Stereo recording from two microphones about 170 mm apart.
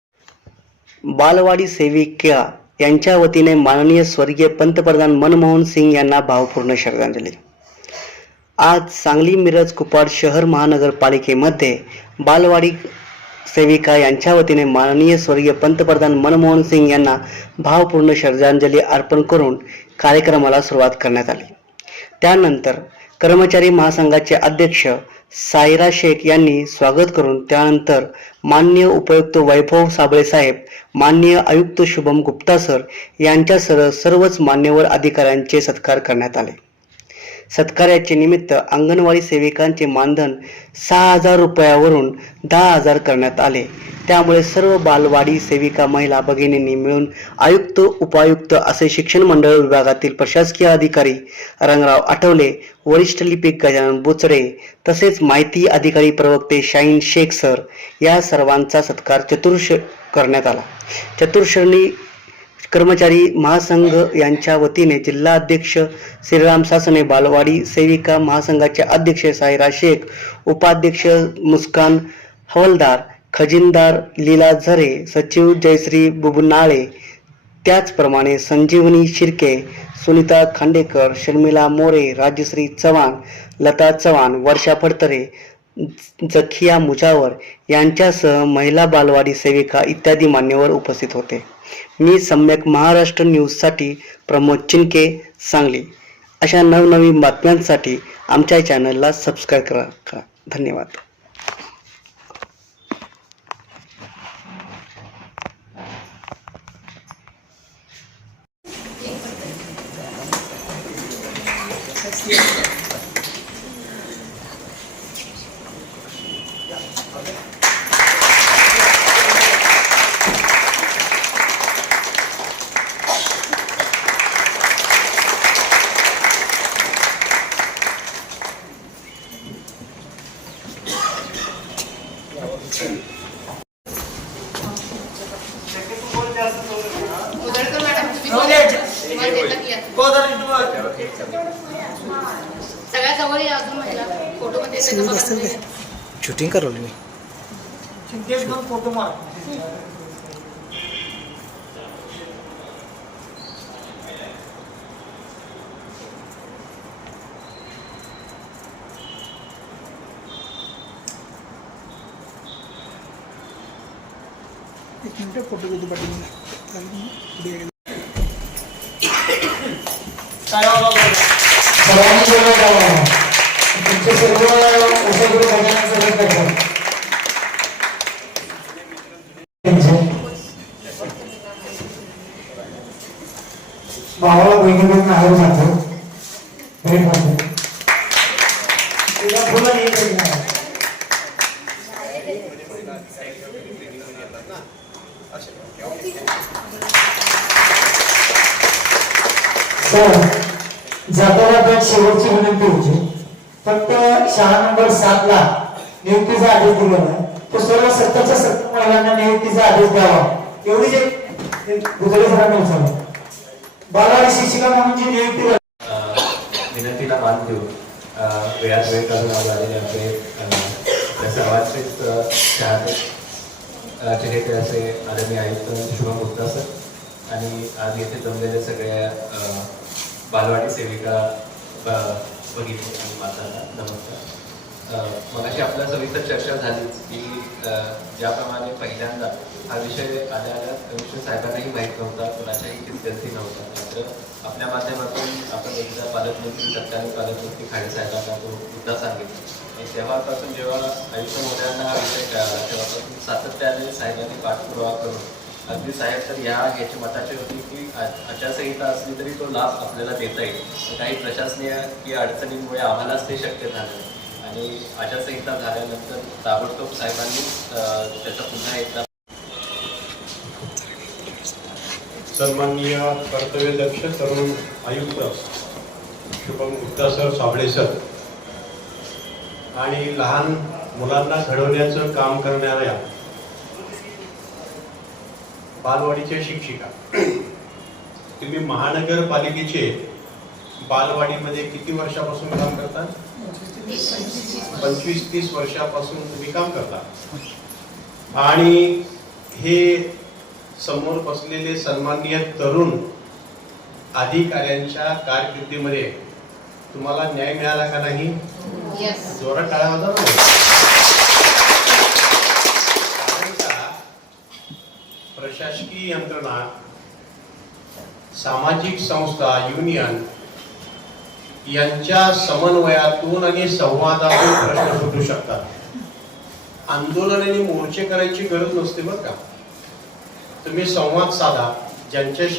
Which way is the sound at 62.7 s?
45° left (ahead or behind).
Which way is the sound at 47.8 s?
40° left (ahead or behind).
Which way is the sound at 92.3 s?
45° left (ahead or behind).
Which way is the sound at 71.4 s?
50° left (ahead or behind).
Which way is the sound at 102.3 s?
20° left (ahead or behind).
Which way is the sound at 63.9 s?
45° left (ahead or behind).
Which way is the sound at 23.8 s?
45° left (ahead or behind).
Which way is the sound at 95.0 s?
55° left (ahead or behind).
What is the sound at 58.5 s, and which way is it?
Speech, 55° left (ahead or behind).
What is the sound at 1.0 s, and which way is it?
A man's voice, 40° left (ahead or behind).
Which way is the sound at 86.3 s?
45° left (ahead or behind).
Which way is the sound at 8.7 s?
40° left (ahead or behind).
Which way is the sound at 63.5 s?
20° left (ahead or behind).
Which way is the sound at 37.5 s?
55° left (ahead or behind).